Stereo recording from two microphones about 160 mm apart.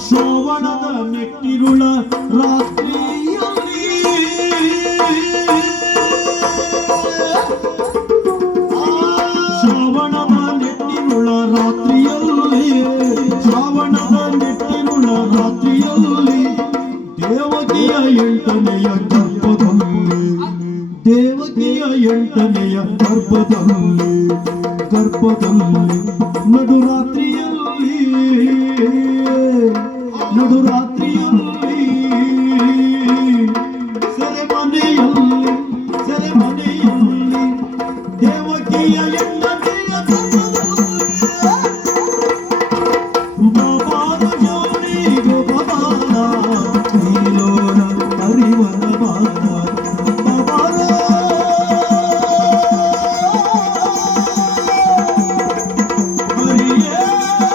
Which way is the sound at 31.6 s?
15° left (ahead or behind).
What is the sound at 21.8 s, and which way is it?
Music, 45° left (ahead or behind).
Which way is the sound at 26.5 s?
45° left (ahead or behind).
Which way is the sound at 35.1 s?
20° left (ahead or behind).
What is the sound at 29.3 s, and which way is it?
Music, 45° left (ahead or behind).